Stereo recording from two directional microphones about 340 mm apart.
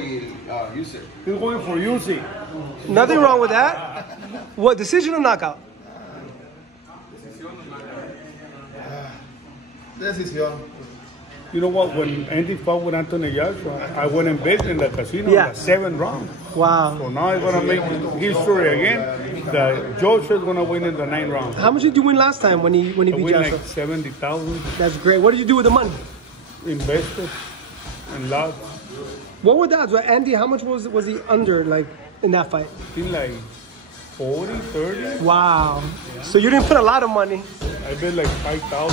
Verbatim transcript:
Uh, use it. He's going for using. Nothing wrong with that. What, decision or knockout? Decisión. You know what? When Andy fought with Anthony Joshua, I went and bet in the casino. Yeah. Seven rounds. Wow. So now he's gonna make history again. The Joshua's gonna win in the ninth round. How much did you win last time when he when he I beat win Joshua? Like seventy thousand. That's great. What did you do with the money? Invested and lost. What were the odds? Andy, how much was was he under like in that fight? I think like forty, thirty. Wow. Yeah. So you didn't put a lot of money. I bet like five thousand.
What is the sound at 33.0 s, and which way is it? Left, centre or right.
Speech, centre.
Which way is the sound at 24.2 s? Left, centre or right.
Centre.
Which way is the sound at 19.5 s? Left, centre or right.
Centre.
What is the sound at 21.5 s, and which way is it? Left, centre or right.
A man's voice, centre.